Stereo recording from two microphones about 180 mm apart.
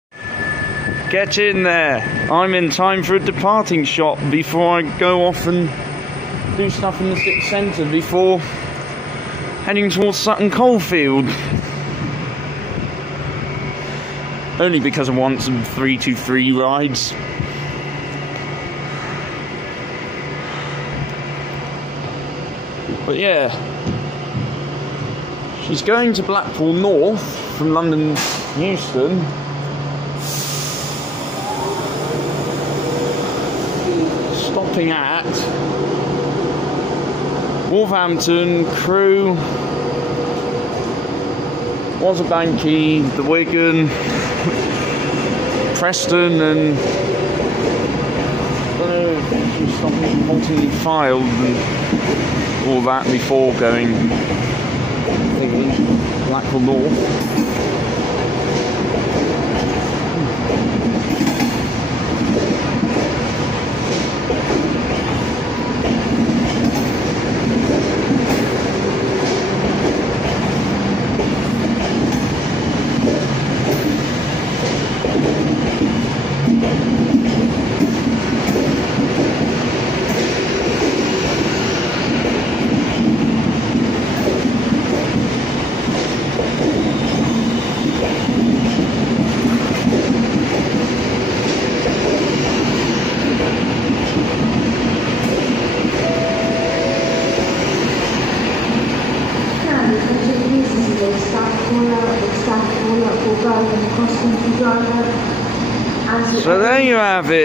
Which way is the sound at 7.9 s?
20° right (ahead or behind).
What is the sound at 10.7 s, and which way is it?
Speech, 10° right (ahead or behind).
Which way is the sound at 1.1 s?
5° right (ahead or behind).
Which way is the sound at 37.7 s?
40° left (ahead or behind).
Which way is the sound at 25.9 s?
20° left (ahead or behind).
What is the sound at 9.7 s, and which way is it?
Speech, 10° right (ahead or behind).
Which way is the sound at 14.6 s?
25° right (ahead or behind).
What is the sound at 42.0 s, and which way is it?
Speech, 10° right (ahead or behind).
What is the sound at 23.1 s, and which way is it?
Speech, 40° left (ahead or behind).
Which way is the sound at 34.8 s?
40° left (ahead or behind).